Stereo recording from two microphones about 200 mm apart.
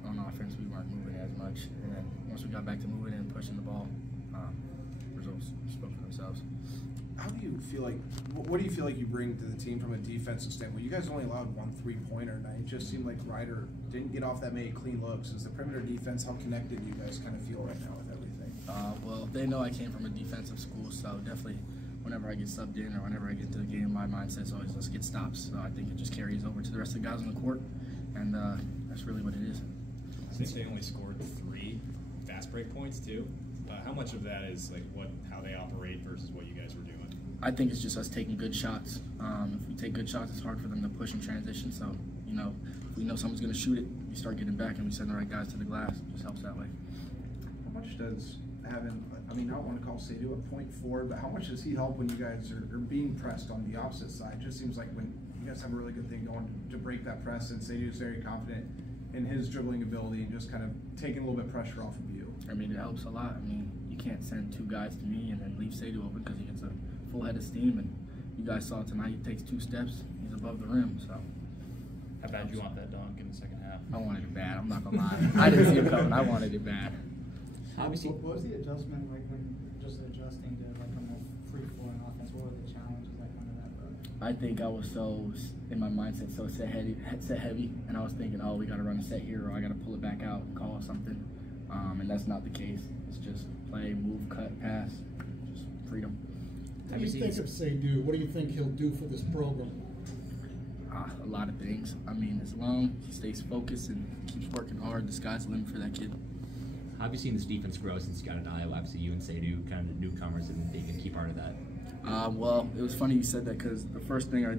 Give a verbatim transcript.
On offense, we weren't moving as much. And then once we got back to moving and pushing the ball, um, results spoke for themselves. How do you feel like, what do you feel like you bring to the team from a defensive standpoint? You guys only allowed one three-pointer, and it just seemed like Ryder didn't get off that many clean looks. Is the perimeter defense, how connected do you guys kind of feel right now with everything? Uh, well, they know I came from a defensive school, so definitely whenever I get subbed in or whenever I get into the game, my mindset is always let's get stops. So I think it just carries over to the rest of the guys on the court, and uh, that's really what it is. Since they only scored three fast break points too, uh, how much of that is like what how they operate versus what you guys were doing? I think it's just us taking good shots. Um, if we take good shots, it's hard for them to push in transition. So, you know, if we know someone's going to shoot it, we start getting back and we send the right guys to the glass. It just helps that way. How much does having, I mean, I don't want to call Seydou a point forward, but how much does he help when you guys are, are being pressed on the opposite side? It just seems like when you guys have a really good thing going to, to break that press, and Seydou's very confident in his dribbling ability and just kind of taking a little bit of pressure off of you. I mean, it helps a lot. I mean, you can't send two guys to me and then leave Seydou open because he gets a full head of steam, and you guys saw tonight, he takes two steps, he's above the rim, so. How bad do you want that dunk in the second half? I wanted it bad, I'm not gonna lie. I didn't see it coming, I wanted it bad. Obviously, what was the adjustment like when just adjusting to like on the free flowing offense? What were the challenges that kind of that brought? I think I was so, in my mindset, so set heavy, set heavy, and I was thinking, oh, we gotta run a set here, or I gotta pull it back out and call something, um, and that's not the case. It's just play, move, cut, pass, just freedom. What do you think of Seydou? What do you think he'll do for this program? Uh, a lot of things. I mean, as long as he stays focused and keeps working hard, the sky's the limit for that kid. How have you seen this defense grow since you got in Iowa? Obviously, you and Seydou, kind of newcomers, and being a key part of that. Uh, well, it was funny you said that because the first thing I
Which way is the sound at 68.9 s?
5° left (ahead or behind).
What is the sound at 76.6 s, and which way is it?
Speech, 5° left (ahead or behind).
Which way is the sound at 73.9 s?
5° left (ahead or behind).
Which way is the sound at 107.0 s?
55° right (ahead or behind).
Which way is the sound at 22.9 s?
Centre (ahead or behind).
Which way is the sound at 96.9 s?
55° right (ahead or behind).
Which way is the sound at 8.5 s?
60° left (ahead or behind).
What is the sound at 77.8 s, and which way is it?
A man's voice, 55° right (ahead or behind).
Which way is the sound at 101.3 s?
5° left (ahead or behind).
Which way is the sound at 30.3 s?
55° left (ahead or behind).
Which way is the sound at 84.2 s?
5° left (ahead or behind).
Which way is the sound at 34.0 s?
55° left (ahead or behind).